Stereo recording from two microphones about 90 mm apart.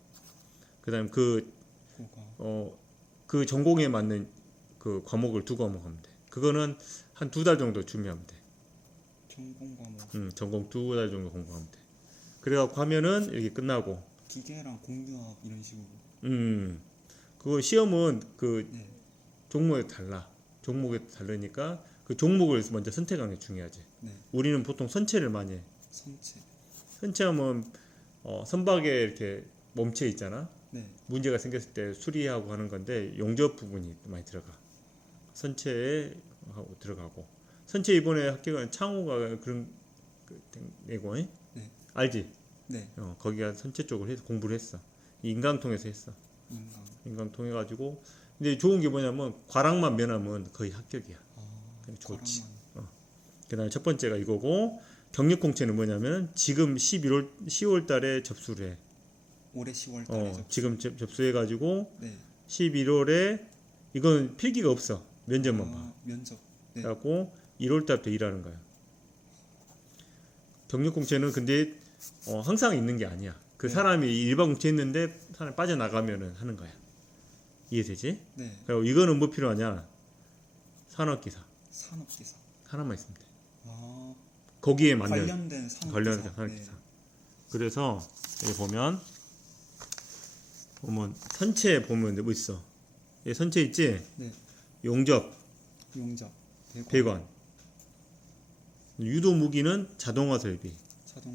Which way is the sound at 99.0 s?
Centre (ahead or behind).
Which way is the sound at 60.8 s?
Centre (ahead or behind).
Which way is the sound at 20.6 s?
Centre (ahead or behind).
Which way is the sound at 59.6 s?
35° left (ahead or behind).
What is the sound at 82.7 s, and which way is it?
Speech, 5° left (ahead or behind).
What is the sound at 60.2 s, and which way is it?
Speech, centre (ahead or behind).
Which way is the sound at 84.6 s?
5° left (ahead or behind).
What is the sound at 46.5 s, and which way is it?
Speech, 15° left (ahead or behind).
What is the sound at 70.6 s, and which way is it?
Speech, centre (ahead or behind).